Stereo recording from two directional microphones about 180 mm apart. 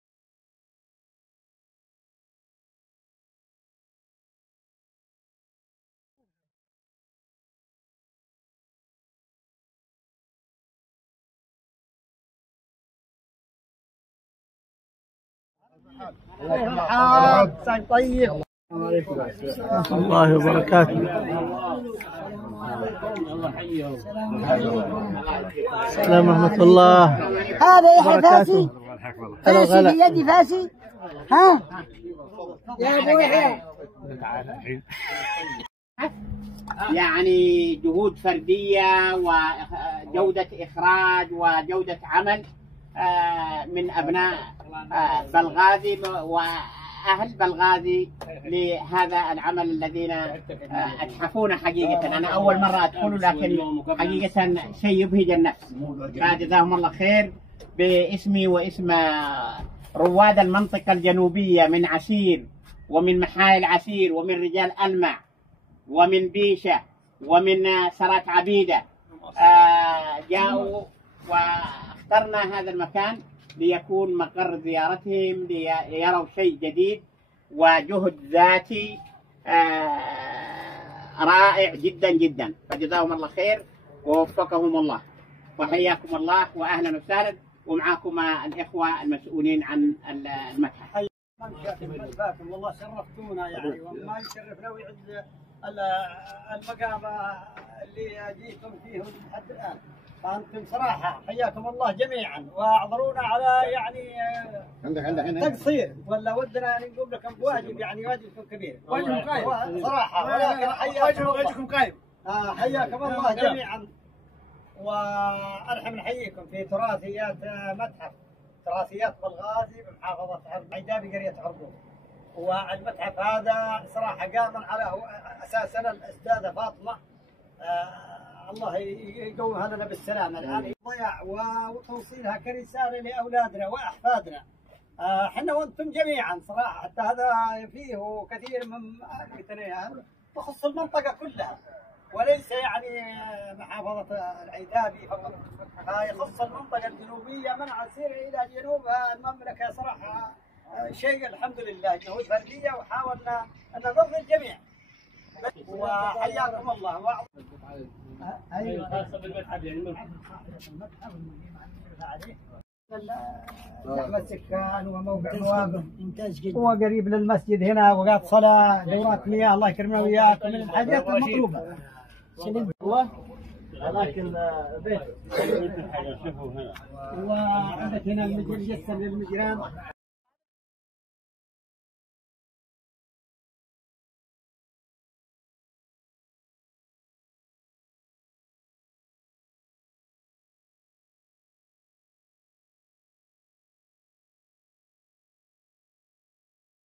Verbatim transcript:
كيف طيب. الله وبركاته. السلام ورحمة الله. هذا يحيى فاسي. فاسي بيدي فاسي. ها؟ يا ابو يحيى. يعني جهود فردية وجودة إخراج وجودة عمل من أبناء بلغازي وأهل بلغازي لهذا العمل الذين أتحفون حقيقة. أنا أول مرة أدخل لكن حقيقة شيء يبهج النفس. فجزاهم الله خير باسمي واسم رواد المنطقة الجنوبية من عسير ومن محايل عسير ومن رجال ألمع ومن بيشة ومن سرات عبيدة جاءوا واخترنا هذا المكان ليكون مقر زيارتهم ليروا شيء جديد وجهد ذاتي رائع جدا جدا. فجزاهم الله خير ووفقهم الله وحياكم الله وأهلا وسهلا. ومعاكم الإخوة المسؤولين عن المتحف. والله شرفتونا يعني وما يشرفنا ويعز المقام اللي جيتم فيه لحد الآن. فأنتم صراحة حياكم الله جميعا واعذرونا على يعني تقصير ولا ودنا نقول لكم بواجب يعني واجبكم كبير. واجبكم قايم صراحة ولكن حياكم واجبكم قايم. آه حياكم الله جميعا ونحن نحييكم في تراثيات متحف تراثيات بلغازي بمحافظة عيدابي قرية عربون. والمتحف هذا صراحة قام على أساسنا الأستاذة فاطمة آه الله يقومها لنا بالسلامة الآن ضياع وتوصيلها كرسالة لأولادنا وأحفادنا. احنا آه وانتم جميعا صراحة حتى هذا فيه كثير من تخص المنطقة كلها وليس يعني محافظة العيدابي فقط. يخص المنطقة الجنوبية من عسير إلى جنوب المملكة. صراحة شيء الحمد لله جهود فردية وحاولنا أن نرضي الجميع. وحياكم الله. ايوه خاصة بالمتحف يعني المتحف عليه زحمة سكان وموقع مواقف هو قريب للمسجد هنا وقات صلاة دورات مياه الله يكرمنا وياك من الحاجات المطلوبة. لكن بيت وعندك هنا المجسم للمجران.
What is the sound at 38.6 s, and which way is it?
Speech, 30° right (ahead or behind).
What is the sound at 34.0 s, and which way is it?
Speech, 70° left (ahead or behind).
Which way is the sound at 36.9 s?
20° right (ahead or behind).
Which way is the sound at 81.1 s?
5° right (ahead or behind).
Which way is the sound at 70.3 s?
35° right (ahead or behind).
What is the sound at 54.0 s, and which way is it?
Speech, 35° right (ahead or behind).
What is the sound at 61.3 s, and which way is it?
A man's voice, 20° right (ahead or behind).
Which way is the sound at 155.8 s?
Centre (ahead or behind).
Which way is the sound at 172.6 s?
Centre (ahead or behind).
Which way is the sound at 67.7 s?
30° right (ahead or behind).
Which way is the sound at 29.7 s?
5° right (ahead or behind).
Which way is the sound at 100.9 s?
Centre (ahead or behind).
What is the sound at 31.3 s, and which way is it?
Speech, 25° left (ahead or behind).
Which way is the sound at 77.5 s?
10° left (ahead or behind).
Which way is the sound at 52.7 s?
10° right (ahead or behind).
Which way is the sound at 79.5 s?
10° right (ahead or behind).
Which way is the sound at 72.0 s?
25° right (ahead or behind).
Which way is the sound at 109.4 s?
Centre (ahead or behind).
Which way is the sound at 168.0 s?
35° left (ahead or behind).